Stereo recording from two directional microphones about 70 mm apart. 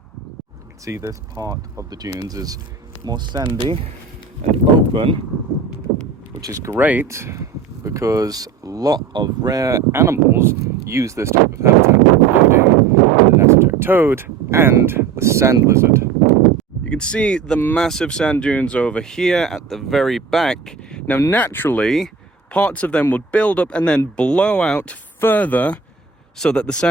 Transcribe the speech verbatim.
You can see this part of the dunes is more sandy and open, which is great because a lot of rare animals use this type of habitat, including the Natterjack toad and the sand lizard. You can see the massive sand dunes over here at the very back. Now naturally, parts of them would build up and then blow out further so that the sand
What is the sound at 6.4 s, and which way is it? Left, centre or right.
Speech, right.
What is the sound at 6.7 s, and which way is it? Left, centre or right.
Speech, right.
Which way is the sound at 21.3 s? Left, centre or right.
Left.